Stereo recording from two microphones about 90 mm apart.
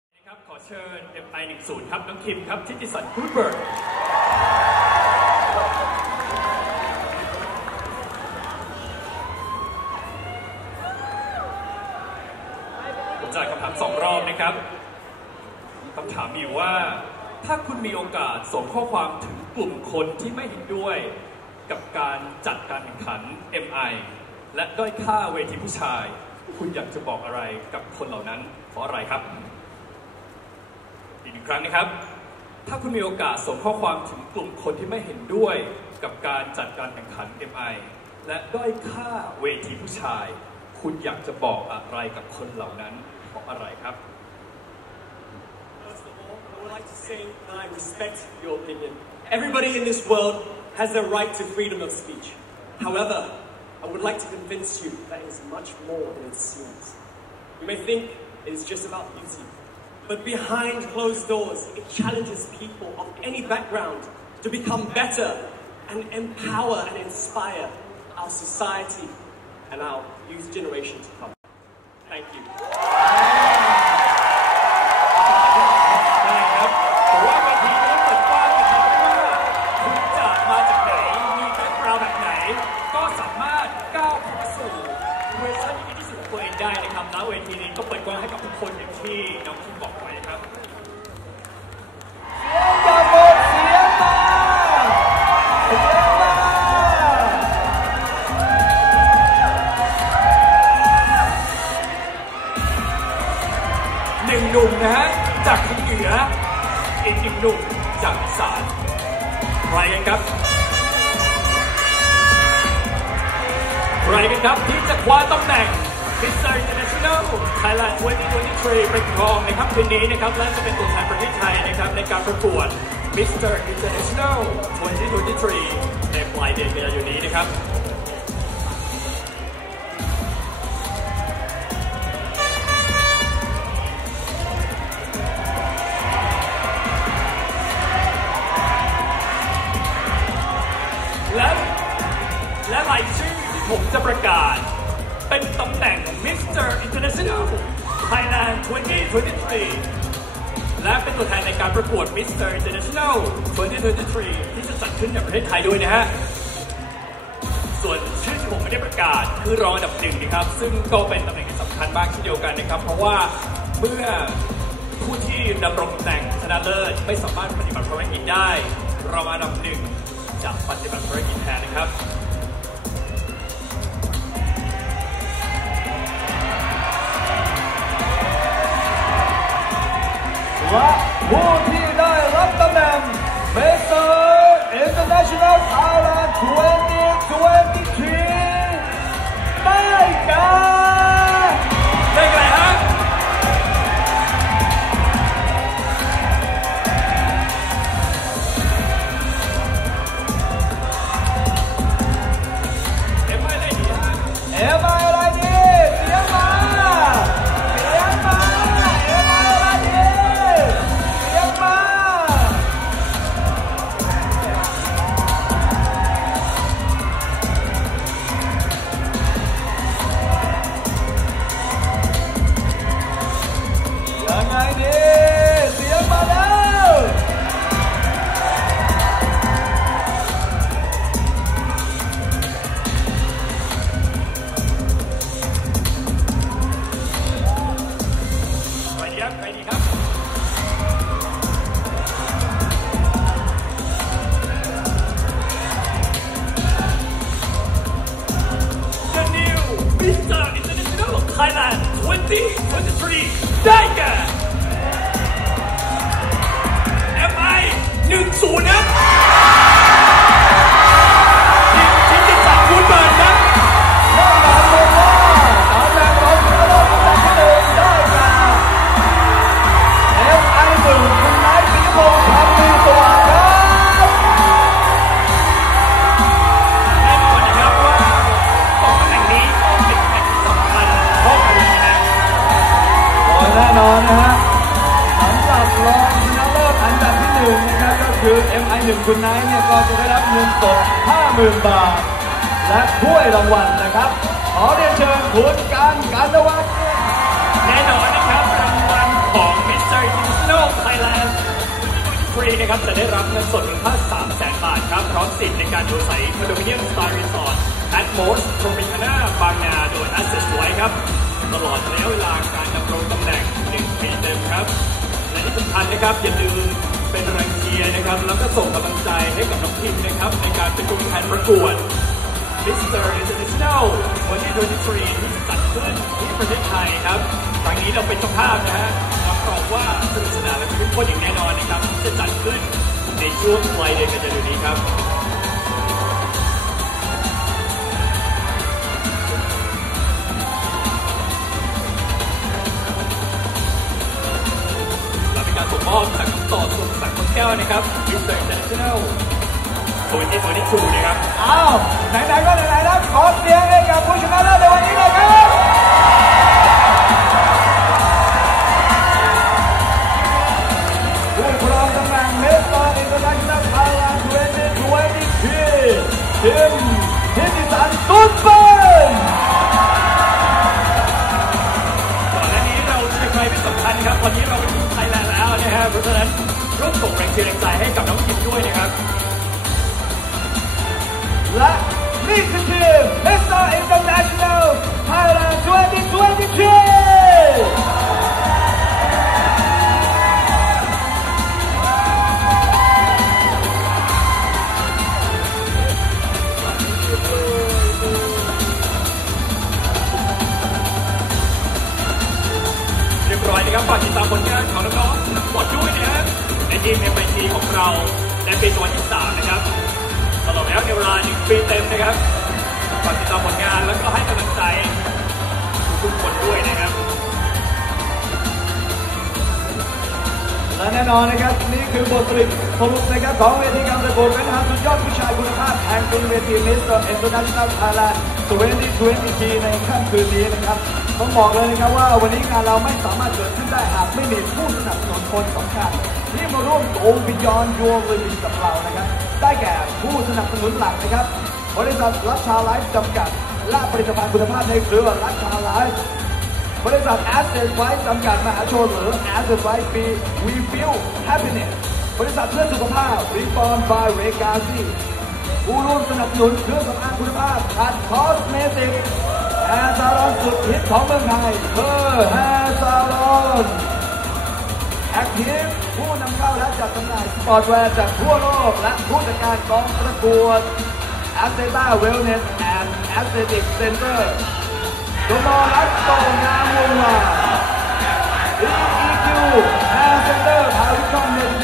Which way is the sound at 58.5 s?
20° right (ahead or behind).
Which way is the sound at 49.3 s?
20° right (ahead or behind).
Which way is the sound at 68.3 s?
20° right (ahead or behind).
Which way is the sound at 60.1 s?
20° right (ahead or behind).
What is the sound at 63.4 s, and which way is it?
A man's voice, 20° right (ahead or behind).